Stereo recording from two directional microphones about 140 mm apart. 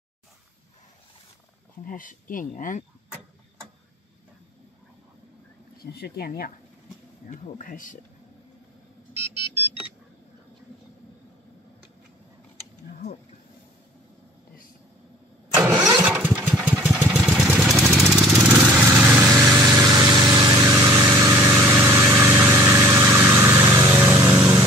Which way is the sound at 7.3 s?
65° left (ahead or behind).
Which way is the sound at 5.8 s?
90° left.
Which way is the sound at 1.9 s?
75° left (ahead or behind).